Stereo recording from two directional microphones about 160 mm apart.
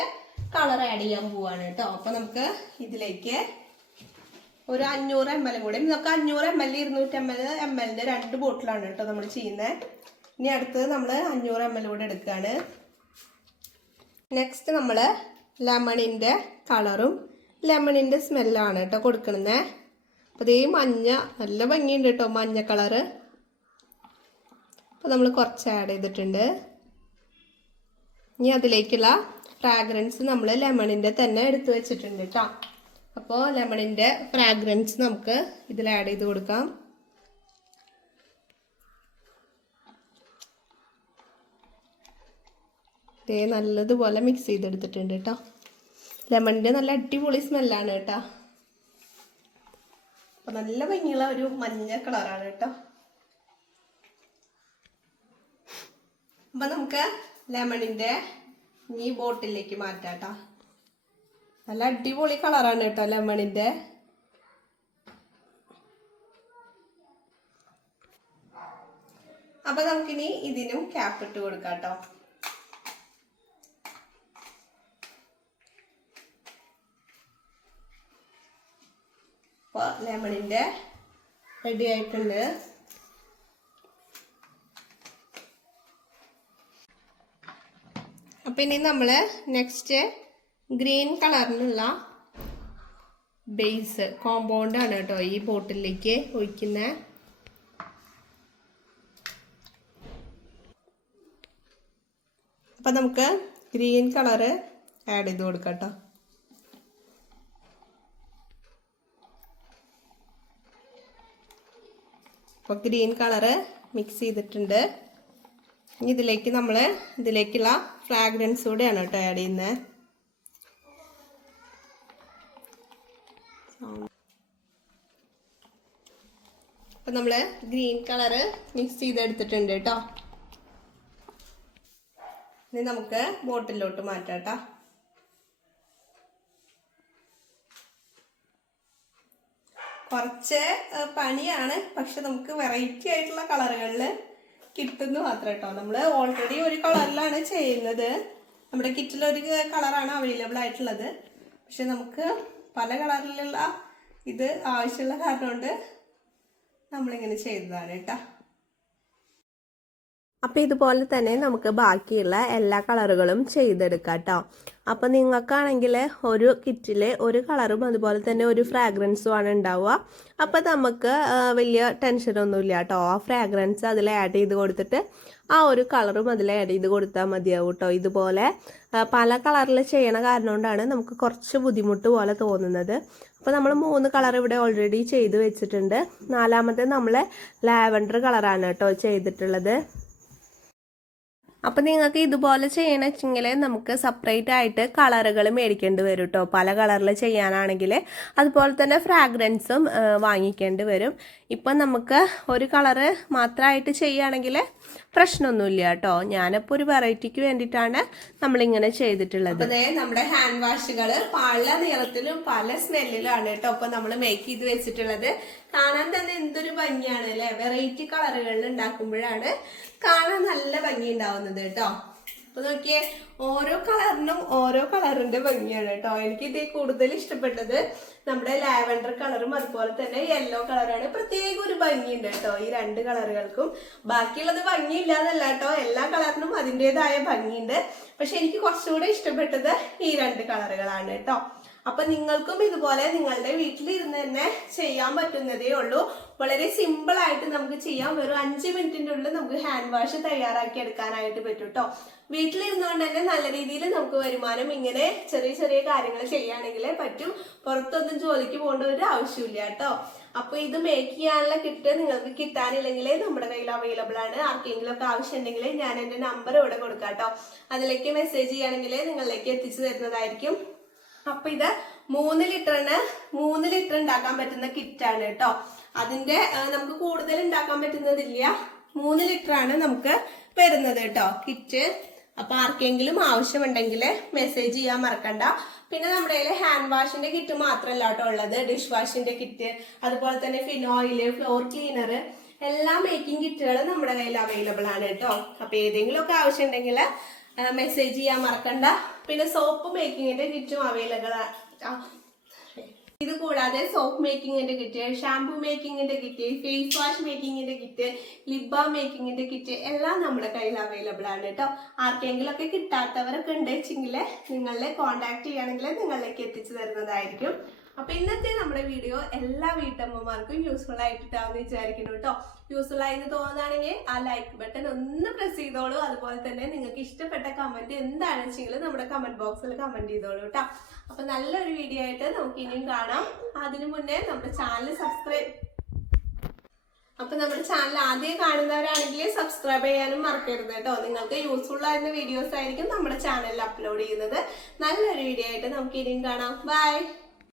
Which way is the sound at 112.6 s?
45° left (ahead or behind).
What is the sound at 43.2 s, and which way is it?
A woman's voice, 40° left (ahead or behind).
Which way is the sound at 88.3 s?
45° left (ahead or behind).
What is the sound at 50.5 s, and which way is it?
A woman's voice, 5° right (ahead or behind).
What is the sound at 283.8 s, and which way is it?
A woman's voice, 25° left (ahead or behind).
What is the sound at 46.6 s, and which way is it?
A woman's voice, 30° left (ahead or behind).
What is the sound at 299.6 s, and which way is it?
A woman's voice, centre (ahead or behind).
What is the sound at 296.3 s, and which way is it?
A woman's voice, 55° left (ahead or behind).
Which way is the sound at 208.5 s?
5° left (ahead or behind).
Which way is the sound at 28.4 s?
40° left (ahead or behind).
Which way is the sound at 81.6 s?
50° left (ahead or behind).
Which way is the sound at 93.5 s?
50° left (ahead or behind).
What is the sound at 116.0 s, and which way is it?
A woman's voice, 35° left (ahead or behind).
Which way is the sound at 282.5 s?
50° left (ahead or behind).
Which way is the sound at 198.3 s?
15° right (ahead or behind).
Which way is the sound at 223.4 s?
55° left (ahead or behind).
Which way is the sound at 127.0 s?
45° left (ahead or behind).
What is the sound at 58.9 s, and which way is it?
A woman's voice, 5° left (ahead or behind).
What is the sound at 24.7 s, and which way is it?
A woman's voice, 40° left (ahead or behind).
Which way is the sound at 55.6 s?
5° right (ahead or behind).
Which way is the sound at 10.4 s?
20° left (ahead or behind).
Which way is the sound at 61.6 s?
20° left (ahead or behind).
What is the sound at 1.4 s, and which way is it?
A woman's voice, 40° left (ahead or behind).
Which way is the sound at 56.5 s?
5° left (ahead or behind).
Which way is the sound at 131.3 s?
20° right (ahead or behind).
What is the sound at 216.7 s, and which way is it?
A woman's voice, 30° left (ahead or behind).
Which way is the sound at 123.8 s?
40° left (ahead or behind).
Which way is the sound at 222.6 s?
30° left (ahead or behind).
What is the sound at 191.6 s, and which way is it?
A woman's voice, 5° left (ahead or behind).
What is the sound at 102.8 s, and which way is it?
A woman's voice, 40° left (ahead or behind).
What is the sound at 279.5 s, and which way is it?
A woman's voice, 40° left (ahead or behind).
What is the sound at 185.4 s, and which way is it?
A woman's voice, 10° left (ahead or behind).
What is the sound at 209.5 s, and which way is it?
A woman's voice, 25° left (ahead or behind).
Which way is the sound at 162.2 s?
15° left (ahead or behind).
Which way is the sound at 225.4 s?
15° left (ahead or behind).